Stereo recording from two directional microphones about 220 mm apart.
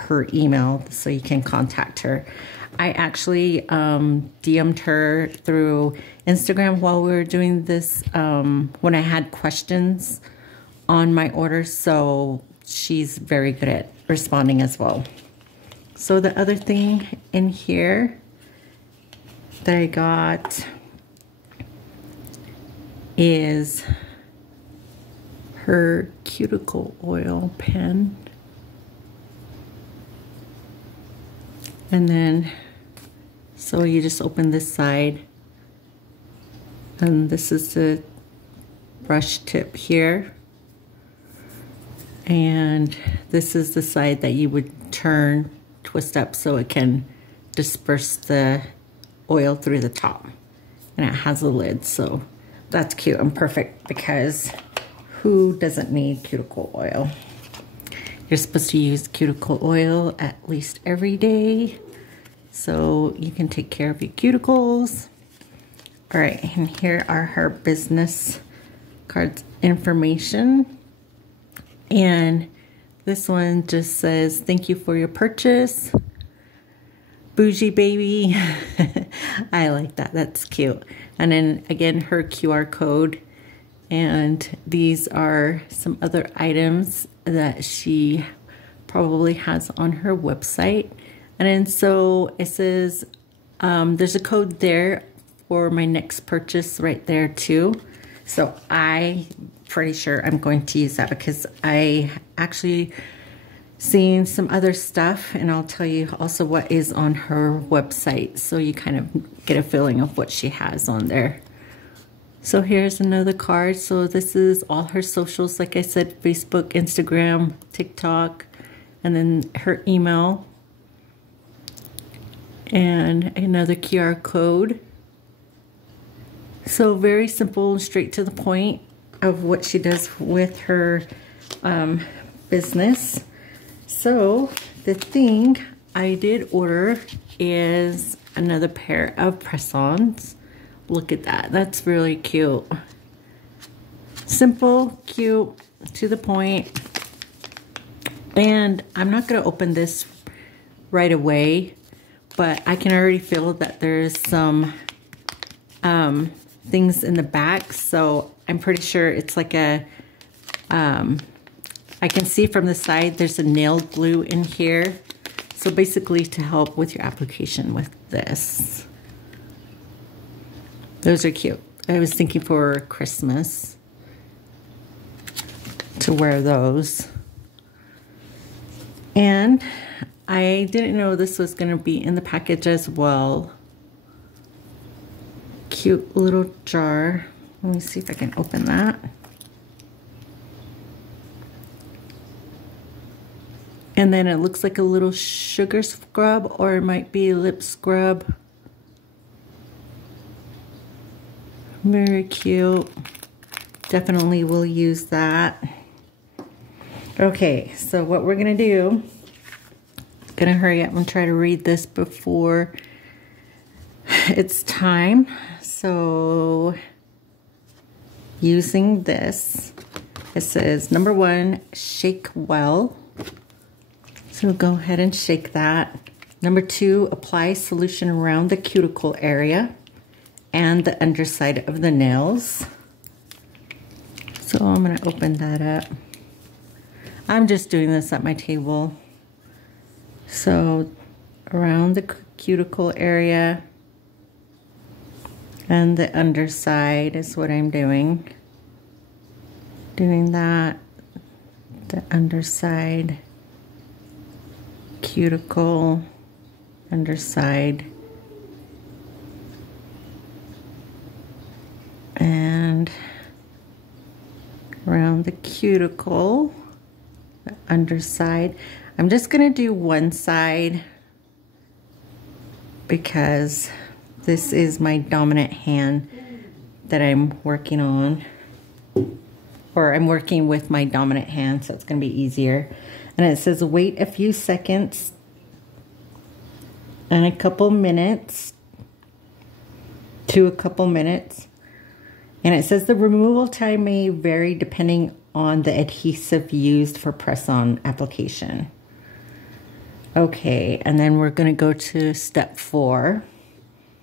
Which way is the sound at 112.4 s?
50° left (ahead or behind).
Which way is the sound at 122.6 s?
50° left (ahead or behind).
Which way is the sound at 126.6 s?
45° left (ahead or behind).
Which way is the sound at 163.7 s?
50° left (ahead or behind).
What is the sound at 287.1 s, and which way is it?
A woman's voice, 30° left (ahead or behind).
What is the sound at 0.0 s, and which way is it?
Speech, 45° left (ahead or behind).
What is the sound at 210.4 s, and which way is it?
Speech, 45° left (ahead or behind).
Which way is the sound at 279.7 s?
35° left (ahead or behind).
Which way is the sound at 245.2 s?
45° left (ahead or behind).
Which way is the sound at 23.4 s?
50° left (ahead or behind).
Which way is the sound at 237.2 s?
50° left (ahead or behind).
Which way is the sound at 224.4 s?
45° left (ahead or behind).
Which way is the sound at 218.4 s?
40° left (ahead or behind).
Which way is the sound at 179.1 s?
40° left (ahead or behind).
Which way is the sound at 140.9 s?
45° left (ahead or behind).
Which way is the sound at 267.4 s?
45° left (ahead or behind).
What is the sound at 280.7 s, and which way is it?
A woman's voice, 45° left (ahead or behind).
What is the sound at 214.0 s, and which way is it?
Speech, 45° left (ahead or behind).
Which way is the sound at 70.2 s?
45° left (ahead or behind).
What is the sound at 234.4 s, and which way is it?
A woman's voice, 45° left (ahead or behind).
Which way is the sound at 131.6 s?
40° left (ahead or behind).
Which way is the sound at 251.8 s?
45° left (ahead or behind).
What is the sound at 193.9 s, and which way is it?
Speech, 45° left (ahead or behind).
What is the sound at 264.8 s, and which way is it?
Speech, 45° left (ahead or behind).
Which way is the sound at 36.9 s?
45° left (ahead or behind).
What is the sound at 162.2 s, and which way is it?
Speech, 50° left (ahead or behind).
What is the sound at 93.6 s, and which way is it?
A woman's voice, 50° left (ahead or behind).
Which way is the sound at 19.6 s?
45° left (ahead or behind).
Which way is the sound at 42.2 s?
50° left (ahead or behind).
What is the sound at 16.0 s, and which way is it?
Speech, 45° left (ahead or behind).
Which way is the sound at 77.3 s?
45° left (ahead or behind).